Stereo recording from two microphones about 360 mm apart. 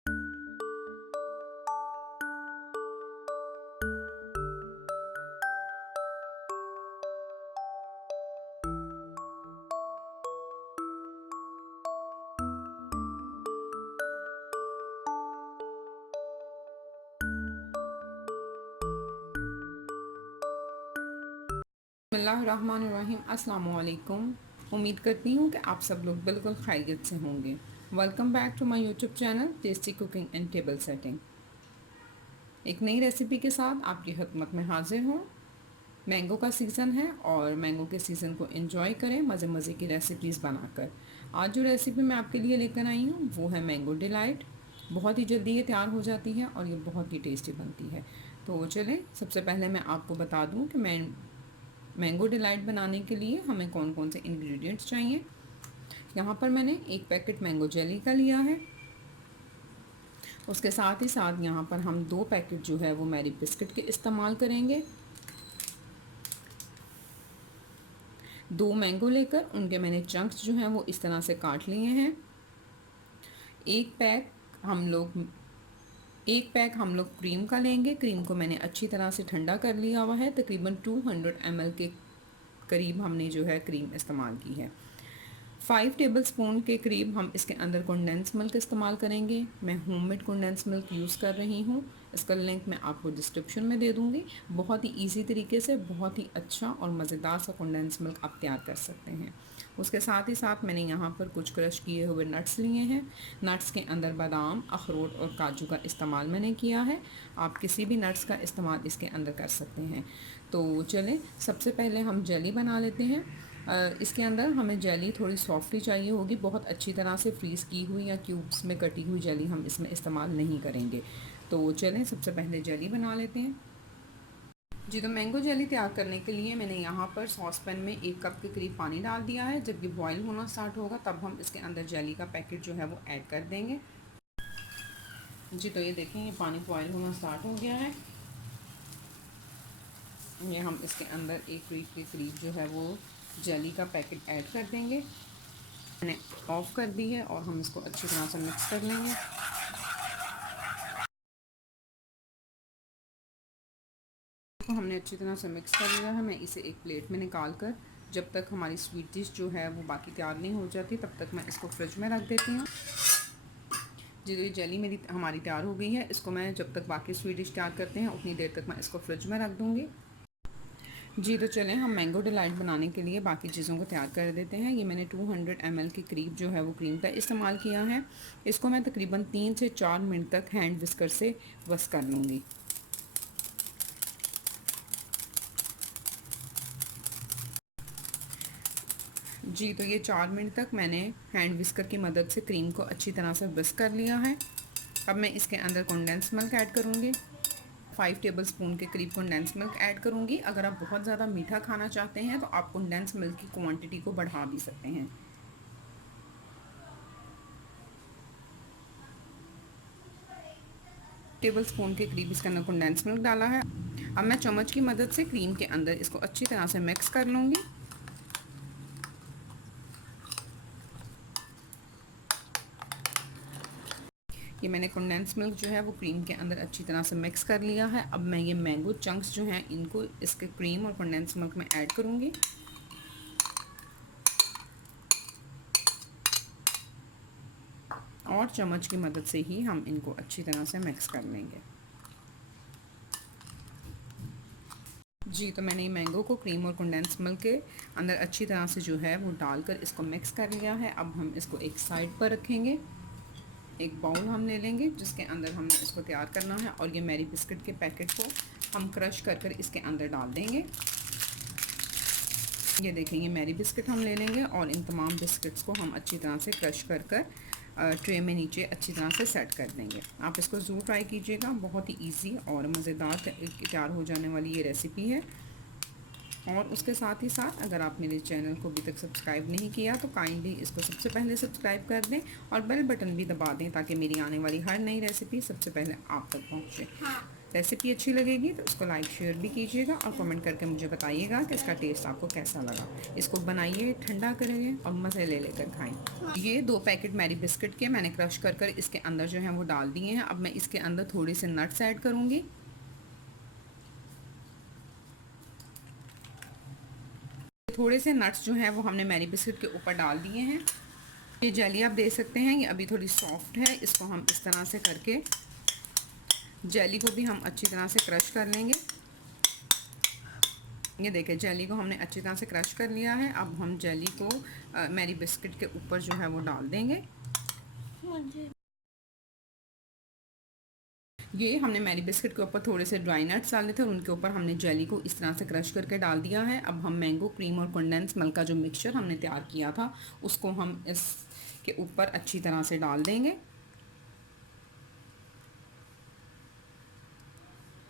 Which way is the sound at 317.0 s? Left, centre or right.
Right.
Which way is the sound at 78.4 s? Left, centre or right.
Centre.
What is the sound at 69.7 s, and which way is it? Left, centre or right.
Speech, centre.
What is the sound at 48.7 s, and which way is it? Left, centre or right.
A woman's voice, centre.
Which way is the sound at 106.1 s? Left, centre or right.
Centre.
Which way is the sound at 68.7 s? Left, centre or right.
Centre.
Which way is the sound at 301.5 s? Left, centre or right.
Right.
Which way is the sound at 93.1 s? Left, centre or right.
Centre.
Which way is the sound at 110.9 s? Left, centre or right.
Centre.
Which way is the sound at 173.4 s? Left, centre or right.
Right.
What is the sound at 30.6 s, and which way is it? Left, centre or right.
Speech, right.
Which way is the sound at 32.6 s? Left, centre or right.
Centre.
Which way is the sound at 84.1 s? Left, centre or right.
Right.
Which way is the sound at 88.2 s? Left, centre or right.
Centre.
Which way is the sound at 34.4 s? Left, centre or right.
Right.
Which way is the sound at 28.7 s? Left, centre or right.
Centre.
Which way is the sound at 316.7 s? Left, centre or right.
Right.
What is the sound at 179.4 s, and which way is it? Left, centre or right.
Speech, centre.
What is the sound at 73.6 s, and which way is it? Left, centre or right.
Speech, centre.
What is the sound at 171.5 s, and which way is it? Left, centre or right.
Speech, centre.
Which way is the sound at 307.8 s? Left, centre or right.
Centre.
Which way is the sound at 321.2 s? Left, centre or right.
Right.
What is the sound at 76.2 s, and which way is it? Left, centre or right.
Speech, centre.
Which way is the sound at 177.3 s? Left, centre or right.
Right.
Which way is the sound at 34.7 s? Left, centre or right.
Centre.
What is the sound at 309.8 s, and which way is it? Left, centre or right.
Cutlery, right.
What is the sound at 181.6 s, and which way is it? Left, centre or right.
Speech, right.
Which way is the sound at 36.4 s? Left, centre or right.
Centre.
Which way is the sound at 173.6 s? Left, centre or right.
Right.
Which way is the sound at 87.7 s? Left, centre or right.
Right.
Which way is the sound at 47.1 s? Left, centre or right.
Centre.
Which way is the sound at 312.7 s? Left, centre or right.
Right.